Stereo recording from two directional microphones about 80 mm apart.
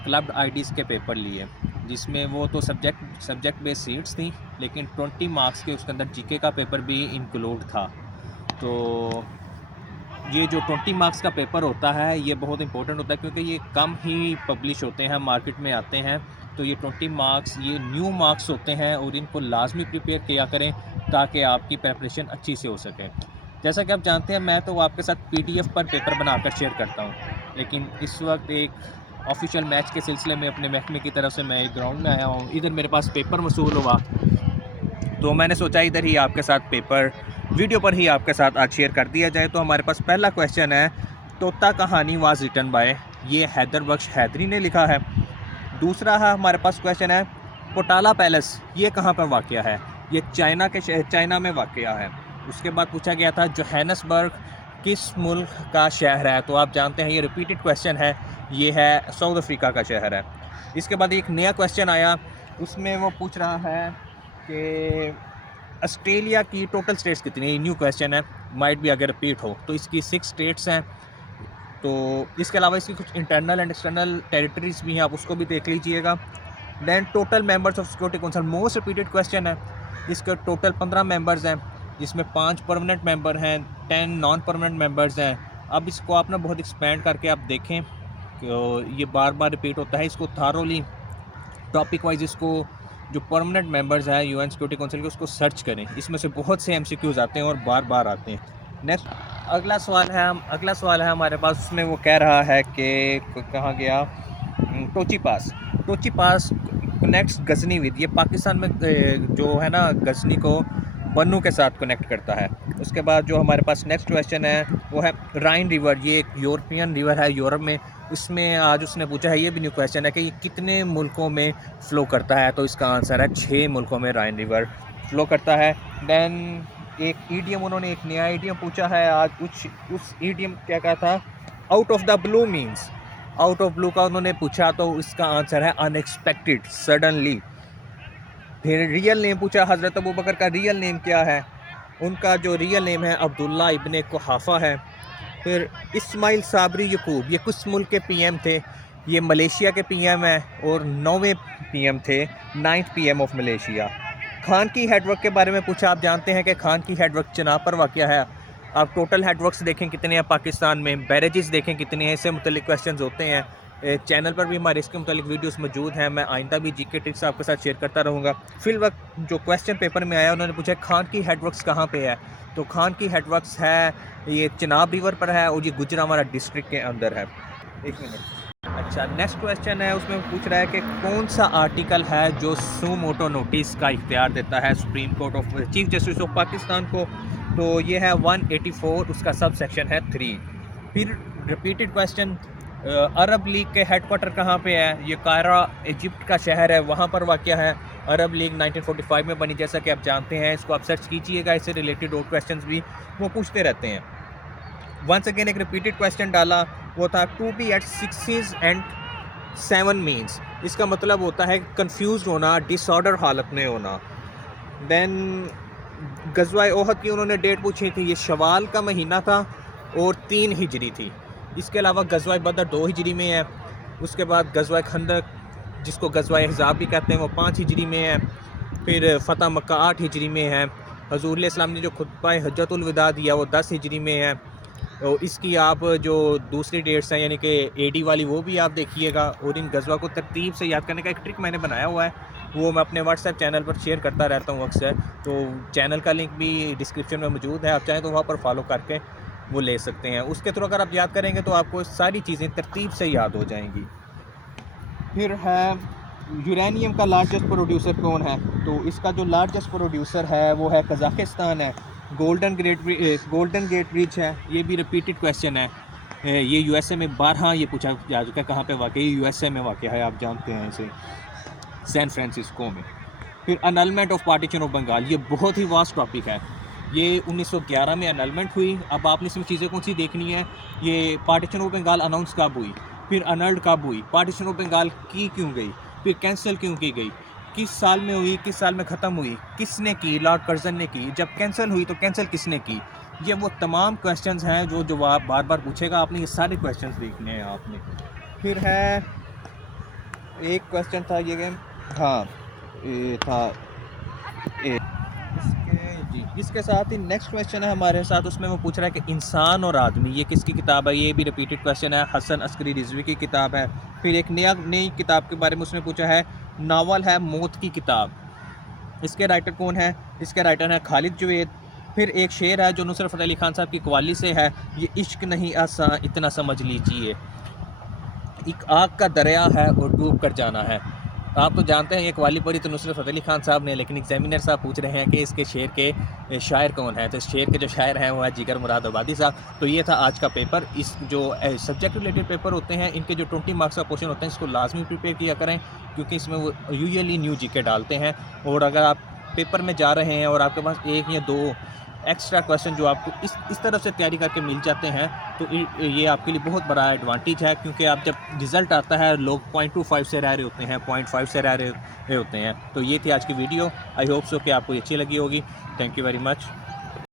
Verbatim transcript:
Clubbed IDs के paper लिए, जिसमें वो तो सब्जेक्ट सब्जेक्ट बेस्ड सीट्स थी, लेकिन ट्वेंटी मार्क्स के उसके अंदर जीके का पेपर भी इंक्लूड था। तो ये जो ट्वेंटी मार्क्स का पेपर होता है ये बहुत इंपॉर्टेंट होता है, क्योंकि ये कम ही पब्लिश होते हैं, मार्केट में आते हैं। तो ये ट्वेंटी मार्क्स ये न्यू मार्क्स होते हैं और इनको लाजमी प्रिपेयर किया करें ताकि आपकी प्रेपरेशन अच्छी से हो सके। जैसा कि आप जानते हैं, मैं तो आपके साथ पीडीएफ पर पेपर बनाकर शेयर करता हूँ, लेकिन इस वक्त एक ऑफिशियल मैच के सिलसिले में अपने महकमे की तरफ से मैं एक ग्राउंड में आया हूँ। इधर मेरे पास पेपर मसूल हुआ, तो मैंने सोचा इधर ही आपके साथ पेपर वीडियो पर ही आपके साथ आज शेयर कर दिया जाए। तो हमारे पास पहला क्वेश्चन है, तोता कहानी वाज रिटन बाय, ये हैदर बख्श हैदरी ने लिखा है। दूसरा है हमारे पास क्वेश्चन है, पोटाला पैलेस ये कहाँ पर वाक़या है, ये चाइना के चाइना में वाक़या है। उसके बाद पूछा गया था, जोहान्सबर्ग किस मुल्क का शहर है, तो आप जानते हैं ये रिपीटेड क्वेश्चन है, ये है साउथ अफ्रीका का शहर है। इसके बाद एक नया क्वेश्चन आया, उसमें वो पूछ रहा है कि ऑस्ट्रेलिया की टोटल स्टेट्स कितनी, न्यू क्वेश्चन है, माइट भी अगर रिपीट हो, तो इसकी सिक्स स्टेट्स हैं। तो इसके अलावा इसकी कुछ इंटरनल एंड एक्सटर्नल टेरिटरीज भी हैं, आप उसको भी देख लीजिएगा। Then total members of security council most repeated question है, इसके टोटल पंद्रह मेंबर्स हैं, जिसमें पाँच परमानेंट मेंबर हैं, टेन नॉन परमानेंट मेंबर्स हैं। अब इसको आप ना बहुत एक्सपेंड करके आप देखें कि ये बार बार रिपीट होता है, इसको थारोली टॉपिक वाइज इसको जो परमानेंट मेंबर्स हैं यूएन सिक्योरिटी काउंसिल के उसको सर्च करें, इसमें से बहुत से एमसीक्यूज आते हैं और बार बार आते हैं। नेक्स्ट अगला सवाल है अगला सवाल है हमारे पास, उसमें वो कह रहा है कि कहाँ गया, टोची पास टोची पास कनेक्ट्स गजनी विद, ये पाकिस्तान में जो है ना गजनी को बन्नू के साथ कनेक्ट करता है। उसके बाद जो हमारे पास नेक्स्ट क्वेश्चन है वो है राइन रिवर, ये एक यूरोपियन रिवर है यूरोप में, उसमें आज उसने पूछा है, ये भी न्यू क्वेश्चन है कि ये कितने मुल्कों में फ़्लो करता है, तो इसका आंसर है छः मुल्कों में राइन रिवर फ़्लो करता है। दैन एक ईडियम उन्होंने एक नया ईडियम पूछा है आज, कुछ उस ईडियम क्या कहा था, out of the blue means, out of blue का उन्होंने पूछा, तो इसका आंसर है अनएक्सपेक्टेड, सडनली। फिर रियल नेम पूछा, हज़रत अबू बकर का रियल नेम क्या है, उनका जो रियल नेम है अब्दुल्ला इब्ने कुहाफ़ा है। फिर इस्माइल साबरी यकूब, ये कुछ मुल्क के पीएम थे, ये मलेशिया के पीएम हैं और नौवें पीएम थे, ninth PM of Malaysia. Khan की हेडवर्क के बारे में पूछा, आप जानते हैं कि खान की हेडवर्क चनाब पर वाक़या है। आप टोटल हेडवर्क्स देखें कितने हैं पाकिस्तान में, बैरेजेस देखें कितने हैं, इससे मुतल्लिक क्वेश्चन होते हैं। चैनल पर भी हमारे इसके मुतालिक वीडियोस मौजूद हैं, मैं आइंदा भी जीके ट्रिक्स आपके साथ शेयर करता रहूँगा। फिल वक्त जो क्वेश्चन पेपर में आया, उन्होंने पूछा खान की हेडवर्क्स कहाँ पे है, तो खान की हेडवर्क्स है ये चिनाब रिवर पर है और ये गुजरांवाला डिस्ट्रिक्ट के अंदर है। एक मिनट, अच्छा नेक्स्ट क्वेश्चन है, उसमें पूछ रहा है कि कौन सा आर्टिकल है जो सू मोटो नोटिस का इख्तियार देता है supreme court of chief justice of Pakistan को, तो ये है वन एटी फोर, उसका सब सेक्शन है थ्री। फिर रिपीटेड क्वेश्चन, अरब लीग के हेडक्वार्टर कहाँ पे है, ये कायरा इजिप्ट का शहर है, वहाँ पर वाक़या है। अरब लीग नाइनटीन फोर्टी फाइव में बनी, जैसा कि आप जानते हैं, इसको आप सर्च कीजिएगा, इससे रिलेटेड और क्वेश्चंस भी वो पूछते रहते हैं। वंस अगेन एक रिपीटेड क्वेश्चन डाला, वो था to be eight sixes and seven means, इसका मतलब होता है कंफ्यूज होना, डिसऑर्डर हालत में होना। देन गज़वा ओहद की उन्होंने डेट पूछी थी, ये शवाल का महीना था और तीन हिजरी थी। इसके अलावा गज़वा बदर दो हिजरी में है, उसके बाद गज़वा खंदक जिसको गज़वा अहज़ाब भी कहते हैं वो पाँच हिजरी में है, फिर फ़तह मक्का आठ हिजरी में है। हज़ूर अलैहिस्सलाम ने जो खुतबा हज्जतुल विदा दिया वो दस हिजरी में है। तो इसकी आप जो दूसरी डेट्स हैं यानी कि एडी वाली वो भी आप देखिएगा, और इन गज़वा को तरतीब से याद करने का एक ट्रिक मैंने बनाया हुआ है, वो मैं अपने व्हाट्सएप चैनल पर शेयर करता रहता हूँ अक्सर। तो चैनल का लिंक भी डिस्क्रिप्शन में मौजूद है, आप चाहें तो वहाँ पर फॉलो करके वो ले सकते हैं। उसके थ्रू अगर आप याद करेंगे तो आपको सारी चीज़ें तरतीब से याद हो जाएंगी। फिर है यूरेनियम का लार्जेस्ट प्रोड्यूसर कौन है, तो इसका जो लार्जेस्ट प्रोड्यूसर है वो है कज़ाकिस्तान है। Golden gate golden gate bridge है, ये भी रिपीटेड क्वेश्चन है, ये यूएसए में बारह ये पूछा जा चुका है कहाँ पे वाक़ है, यूएसए में वाक़ है, आप जानते हैं इसे, सैन फ्रांसिस्को में। फिर अनलमेंट ऑफ पार्टीशन ऑफ बंगाल, ये बहुत ही वास्ट टॉपिक है, ये उन्नीस सौ ग्यारह में अनलमेंट हुई। अब आपने इसमें चीज़ें कौन सी देखनी है, ये पार्टीशन ऑफ बंगाल अनाउंस कब हुई, फिर अनल्ड कब हुई, पार्टीशन ऑफ बंगाल की क्यों गई, फिर कैंसिल क्यों की गई, किस साल में हुई, किस साल में ख़त्म हुई, किसने की, लॉर्ड कर्जन ने की, जब कैंसिल हुई तो कैंसिल किसने की। ये वो तमाम क्वेश्चंस हैं जो जवाब बार बार पूछेगा, आपने ये सारे क्वेश्चंस देखने हैं आपने। फिर है एक क्वेश्चन था ये हाँ ये था ए, इसके जी इसके साथ ही नेक्स्ट क्वेश्चन है हमारे साथ, उसमें वो पूछ रहा है कि इंसान और आदमी, ये किसकी किताब है, ये भी रिपीटेड क्वेश्चन है, हसन अस्करी रिजवी की किताब है। फिर एक नया नई किताब के बारे में उसने पूछा है, नावल है मौत की किताब, इसके राइटर कौन है, इसके राइटर है खालिद जवेद। फिर एक शेर है जो नुसरत फ़तेह अली खान साहब की कवाली से है, ये इश्क नहीं आसान इतना समझ लीजिए, एक आग का दरिया है और डूब कर जाना है। आप तो जानते हैं ये कवाली पढ़ी तो नुसरत फ़तेह अली खान साहब ने, लेकिन एग्जामिनर साहब पूछ रहे हैं कि इसके शेर के शायर कौन है, तो इस शेर के जो शायर हैं वो है जिगर मुराद आबादी साहब। तो ये था आज का पेपर। इस जो सब्जेक्ट रिलेटेड पेपर होते हैं इनके जो ट्वेंटी मार्क्स का क्वेश्चन होते हैं इसको लाजमी प्रिपेयर किया करें, क्योंकि इसमें वो यूजुअली न्यू जीके डालते हैं। और अगर आप पेपर में जा रहे हैं और आपके पास एक या दो एक्स्ट्रा क्वेश्चन जो आपको इस इस तरफ से तैयारी करके मिल जाते हैं तो ये आपके लिए बहुत बड़ा एडवांटेज है, क्योंकि आप जब रिज़ल्ट आता है लोग पॉइंट टू फाइव से रह रहे होते हैं, पॉइंट फाइव से रह रहे होते हैं। तो ये थी आज की वीडियो, आई होप सो कि आपको अच्छी लगी होगी। Thank you very much.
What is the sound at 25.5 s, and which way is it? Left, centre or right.
Speech, left.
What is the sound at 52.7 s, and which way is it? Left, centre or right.
Speech, left.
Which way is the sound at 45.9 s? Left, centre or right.
Left.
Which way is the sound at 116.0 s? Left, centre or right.
Left.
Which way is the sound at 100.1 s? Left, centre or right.
Left.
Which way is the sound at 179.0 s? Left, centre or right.
Left.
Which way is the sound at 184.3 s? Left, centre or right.
Centre.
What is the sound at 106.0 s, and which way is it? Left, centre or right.
Speech, left.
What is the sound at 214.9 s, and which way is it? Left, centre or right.
Speech, left.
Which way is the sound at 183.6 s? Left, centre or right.
Left.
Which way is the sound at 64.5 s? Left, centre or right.
Left.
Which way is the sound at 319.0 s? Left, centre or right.
Left.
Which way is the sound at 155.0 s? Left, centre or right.
Centre.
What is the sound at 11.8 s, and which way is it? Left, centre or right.
Speech, left.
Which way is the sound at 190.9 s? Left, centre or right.
Left.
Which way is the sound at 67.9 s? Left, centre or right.
Left.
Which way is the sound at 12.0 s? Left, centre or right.
Left.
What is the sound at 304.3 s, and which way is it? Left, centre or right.
Run, centre.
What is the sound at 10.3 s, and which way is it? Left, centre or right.
Speech, left.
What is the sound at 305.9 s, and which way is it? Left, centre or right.
Speech, left.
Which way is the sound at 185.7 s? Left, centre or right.
Left.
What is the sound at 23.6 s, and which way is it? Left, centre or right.
Speech, left.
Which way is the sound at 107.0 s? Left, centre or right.
Left.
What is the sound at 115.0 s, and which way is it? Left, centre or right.
Speech, left.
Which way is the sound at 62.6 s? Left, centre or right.
Left.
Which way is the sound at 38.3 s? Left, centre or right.
Left.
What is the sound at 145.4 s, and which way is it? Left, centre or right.
Speech, left.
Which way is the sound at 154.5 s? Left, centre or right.
Left.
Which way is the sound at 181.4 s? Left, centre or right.
Left.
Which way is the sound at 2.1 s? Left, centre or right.
Left.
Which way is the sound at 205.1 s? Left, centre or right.
Left.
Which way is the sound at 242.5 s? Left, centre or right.
Left.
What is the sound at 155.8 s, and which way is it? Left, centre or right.
Speech, left.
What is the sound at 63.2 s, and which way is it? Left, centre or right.
Speech, left.